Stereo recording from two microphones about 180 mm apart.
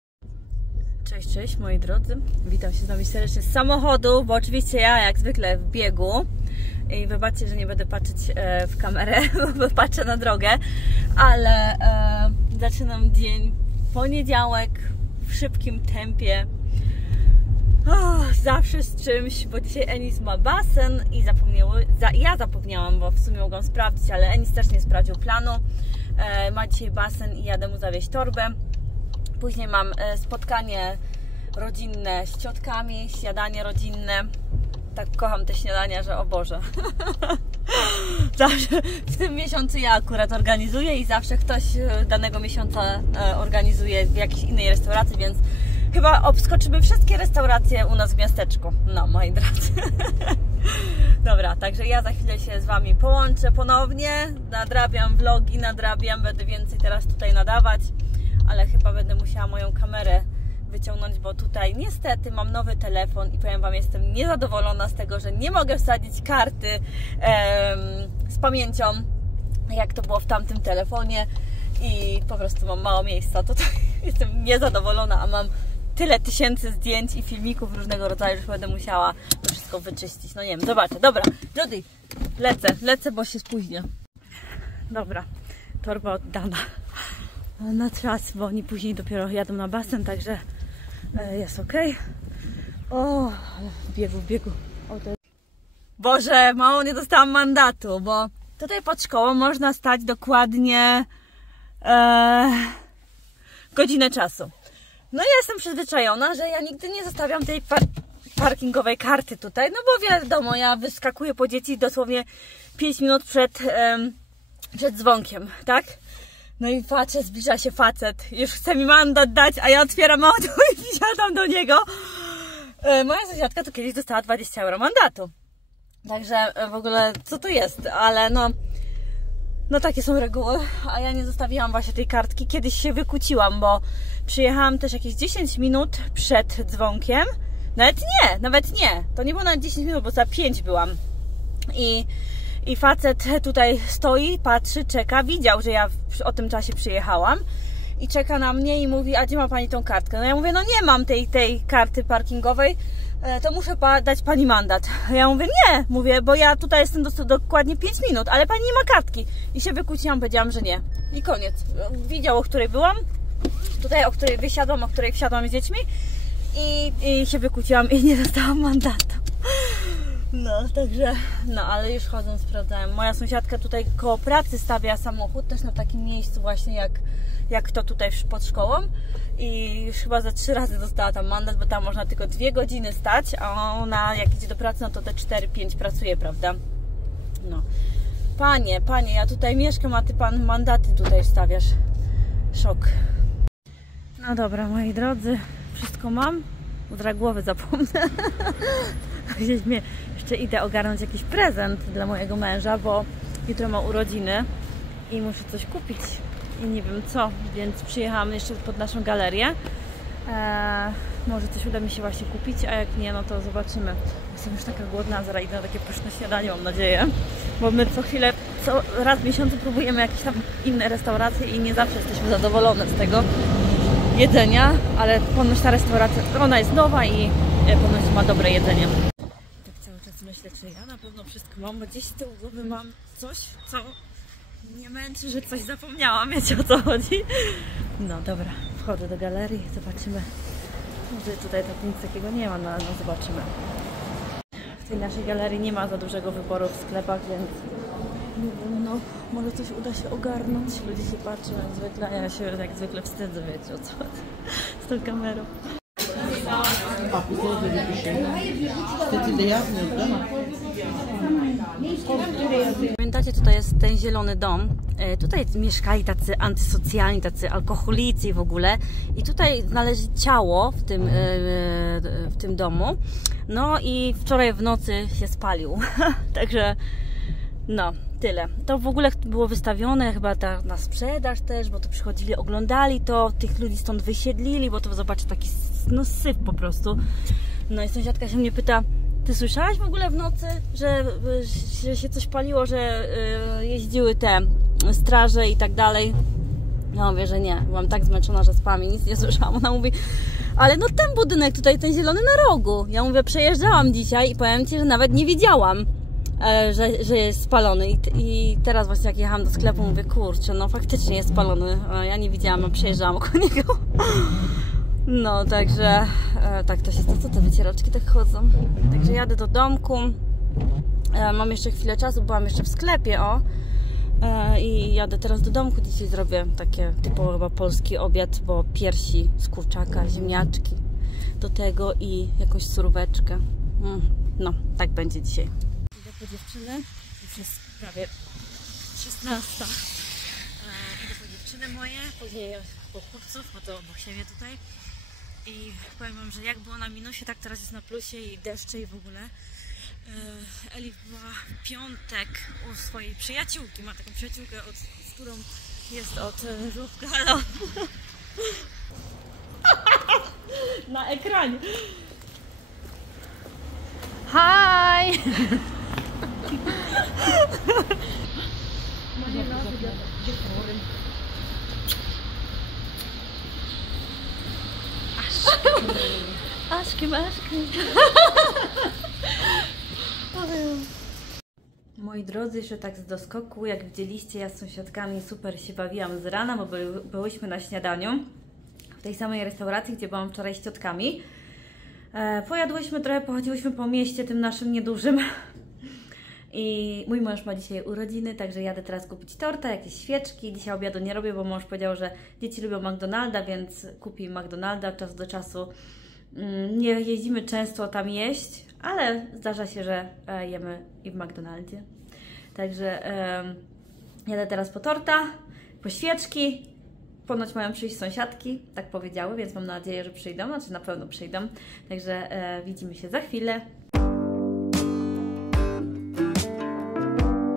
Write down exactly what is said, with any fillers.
Cześć, cześć moi drodzy, witam się z wami serdecznie z samochodu, bo oczywiście ja jak zwykle w biegu i wybaczcie, że nie będę patrzeć w kamerę, bo patrzę na drogę, ale e, zaczynam dzień poniedziałek w szybkim tempie, oh, zawsze z czymś, bo dzisiaj Enis ma basen i zapomniały, za, ja zapomniałam, bo w sumie mogłam sprawdzić, ale Enis też nie sprawdził planu, e, ma dzisiaj basen i jadę mu zawieźć torbę. Później mam spotkanie rodzinne z ciotkami, śniadanie rodzinne. Tak kocham te śniadania, że o Boże. Zawsze w tym miesiącu ja akurat organizuję i zawsze ktoś danego miesiąca organizuje w jakiejś innej restauracji, więc chyba obskoczymy wszystkie restauracje u nas w miasteczku. No, moi drodzy. Dobra, także ja za chwilę się z wami połączę ponownie. Nadrabiam vlogi, nadrabiam, będę więcej teraz tutaj nadawać. Ale chyba będę musiała moją kamerę wyciągnąć, bo tutaj niestety mam nowy telefon i powiem wam, jestem niezadowolona z tego, że nie mogę wsadzić karty em, z pamięcią, jak to było w tamtym telefonie i po prostu mam mało miejsca. Tutaj jestem niezadowolona, a mam tyle tysięcy zdjęć i filmików różnego rodzaju, że będę musiała to wszystko wyczyścić. No nie wiem, zobaczę. Dobra, Jody, lecę, lecę, bo się spóźnię. Dobra, torba oddana na czas, bo oni później dopiero jadą na basen, także jest ok. O, w biegu, w biegu. O, to... Boże, mało nie dostałam mandatu, bo tutaj pod szkołą można stać dokładnie e, godzinę czasu. No ja jestem przyzwyczajona, że ja nigdy nie zostawiam tej par parkingowej karty tutaj, no bo wiadomo, ja wyskakuję po dzieci dosłownie pięć minut przed, e, przed dzwonkiem, tak? No i patrzę, zbliża się facet, już chce mi mandat dać, a ja otwieram auto i wsiadam do niego. Moja sąsiadka tu kiedyś dostała dwadzieścia euro mandatu. Także w ogóle co to jest, ale no, no takie są reguły, a ja nie zostawiłam właśnie tej kartki. Kiedyś się wykłóciłam, bo przyjechałam też jakieś dziesięć minut przed dzwonkiem. Nawet nie, nawet nie, to nie było nawet dziesięć minut, bo za pięć byłam. I... I facet tutaj stoi, patrzy, czeka, widział, że ja o tym czasie przyjechałam i czeka na mnie i mówi, a gdzie ma pani tą kartkę? No ja mówię, no nie mam tej, tej karty parkingowej, to muszę pa dać pani mandat. Ja mówię, nie, mówię, bo ja tutaj jestem do, dokładnie pięć minut, ale pani nie ma kartki. I się wykłóciłam, powiedziałam, że nie. I koniec. Widział, o której byłam, tutaj, o której wysiadłam, o której wsiadłam z dziećmi i, i się wykłóciłam i nie dostałam mandatu. No, także, no, ale już chodzą, sprawdzają. Moja sąsiadka tutaj koło pracy stawia samochód, też na takim miejscu właśnie jak, jak to tutaj pod szkołą i już chyba za trzy razy dostała tam mandat, bo tam można tylko dwie godziny stać, a ona jak idzie do pracy, no to te cztery pięć pracuje, prawda? No. Panie, panie, ja tutaj mieszkam, a ty pan mandaty tutaj stawiasz. Szok. No dobra, moi drodzy, wszystko mam. Udra głowy zapomnę. Jeszcze idę ogarnąć jakiś prezent dla mojego męża, bo jutro ma urodziny i muszę coś kupić i nie wiem co, więc przyjechałam jeszcze pod naszą galerię. Eee, może coś uda mi się właśnie kupić, a jak nie, no to zobaczymy. Jestem już taka głodna, zaraz idę na takie pyszne śniadanie, mam nadzieję, bo my co chwilę, co raz w miesiącu próbujemy jakieś tam inne restauracje i nie zawsze jesteśmy zadowolone z tego jedzenia, ale ponoć ta restauracja, ona jest nowa i ponoć ma dobre jedzenie. Tak cały czas myślę, czy ja na pewno wszystko mam, bo gdzieś z tyłu głowy mam coś, co mnie męczy, że coś zapomniałam, wiecie o co chodzi? No dobra, wchodzę do galerii, zobaczymy. Może tutaj tak nic takiego nie ma, no, no zobaczymy. W tej naszej galerii nie ma za dużego wyboru w sklepach, więc nie wiem, no może coś uda się ogarnąć. Ludzie się patrzą jak zwykle, a ja się jak zwykle wstydzę, wiecie o co chodzi z tą kamerą. Pamiętacie, tutaj jest ten zielony dom. Tutaj mieszkali tacy antysocjalni, tacy alkoholicy w ogóle. I tutaj znaleźli ciało w tym, w tym domu. No i wczoraj w nocy się spalił. Także no, tyle. To w ogóle było wystawione chyba ta, na sprzedaż też, bo to przychodzili, oglądali to, tych ludzi stąd wysiedlili, bo to zobaczcie, taki no, syf po prostu. No i sąsiadka się mnie pyta, ty słyszałaś w ogóle w nocy, że, że się coś paliło, że y, jeździły te straże i tak dalej? Ja mówię, że nie, byłam tak zmęczona, że spałam i nic nie słyszałam. Ona mówi, ale no ten budynek tutaj, ten zielony na rogu. Ja mówię, przejeżdżałam dzisiaj i powiem ci, że nawet nie wiedziałam, Że, że jest spalony. I, I teraz właśnie jak jechałam do sklepu, mówię, kurczę, no faktycznie jest spalony. Ja nie widziałam, a przejeżdżałam koło niego. No, także tak to się stało. Co te wycieraczki tak chodzą? Także jadę do domku. Mam jeszcze chwilę czasu, byłam jeszcze w sklepie, o. I jadę teraz do domku. Dzisiaj zrobię takie typowo chyba polski obiad, bo piersi z kurczaka, ziemniaczki do tego i jakąś suróweczkę. No, tak będzie dzisiaj. Po dziewczynę, już jest prawie szesnasta. Idę po dziewczyny moje, później po chłopców, bo to obok siebie tutaj. I powiem wam, że jak było na minusie, tak teraz jest na plusie i deszcze i w ogóle. Eli była w piątek u swojej przyjaciółki, ma taką przyjaciółkę, od, z którą jest od żółwka. Halo! Na ekranie! Hi! Aşkım, aşkım. Moi drodzy, jeszcze tak z doskoku, jak widzieliście, ja z sąsiadkami super się bawiłam z rana, bo by, byłyśmy na śniadaniu w tej samej restauracji, gdzie byłam wczoraj z ciotkami. E, pojadłyśmy trochę, pochodziłyśmy po mieście tym naszym niedużym. I mój mąż ma dzisiaj urodziny, także jadę teraz kupić tortę, jakieś świeczki. Dzisiaj obiadu nie robię, bo mąż powiedział, że dzieci lubią McDonalda, więc kupi McDonalda od czasu do czasu. Nie jeździmy często tam jeść, ale zdarza się, że jemy i w McDonaldzie. Także e, jadę teraz po torta, po świeczki. Ponoć mają przyjść sąsiadki, tak powiedziały, więc mam nadzieję, że przyjdą, znaczy na pewno przyjdą. Także e, widzimy się za chwilę.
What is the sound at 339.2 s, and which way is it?
Speech, centre (ahead or behind).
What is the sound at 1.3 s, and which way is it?
Speech, 10° left (ahead or behind).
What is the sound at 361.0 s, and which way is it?
Speech, 30° right (ahead or behind).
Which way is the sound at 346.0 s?
10° left (ahead or behind).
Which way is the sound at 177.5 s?
10° left (ahead or behind).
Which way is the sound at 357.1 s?
10° left (ahead or behind).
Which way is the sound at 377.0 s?
5° left (ahead or behind).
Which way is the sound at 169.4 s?
15° left (ahead or behind).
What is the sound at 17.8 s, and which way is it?
Speech, 5° left (ahead or behind).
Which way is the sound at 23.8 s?
10° left (ahead or behind).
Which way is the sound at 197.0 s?
5° left (ahead or behind).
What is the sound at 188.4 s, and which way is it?
Speech, 20° left (ahead or behind).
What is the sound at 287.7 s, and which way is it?
Speech, centre (ahead or behind).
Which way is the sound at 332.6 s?
30° left (ahead or behind).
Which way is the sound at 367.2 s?
20° right (ahead or behind).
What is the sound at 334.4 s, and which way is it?
A man's voice, 15° left (ahead or behind).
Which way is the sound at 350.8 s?
10° left (ahead or behind).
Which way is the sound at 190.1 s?
20° left (ahead or behind).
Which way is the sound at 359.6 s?
40° right (ahead or behind).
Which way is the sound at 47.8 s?
5° left (ahead or behind).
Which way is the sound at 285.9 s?
10° right (ahead or behind).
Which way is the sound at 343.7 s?
10° left (ahead or behind).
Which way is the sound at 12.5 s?
5° left (ahead or behind).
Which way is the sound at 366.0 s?
Centre (ahead or behind).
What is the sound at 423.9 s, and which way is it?
Music, centre (ahead or behind).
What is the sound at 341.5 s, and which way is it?
A man's voice, 10° left (ahead or behind).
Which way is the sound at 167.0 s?
5° left (ahead or behind).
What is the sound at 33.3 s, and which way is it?
Speech, 5° left (ahead or behind).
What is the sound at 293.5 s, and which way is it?
Speech, 30° left (ahead or behind).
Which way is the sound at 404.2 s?
15° left (ahead or behind).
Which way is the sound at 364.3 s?
15° left (ahead or behind).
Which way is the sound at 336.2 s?
Centre (ahead or behind).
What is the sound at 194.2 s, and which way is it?
Speech, 15° left (ahead or behind).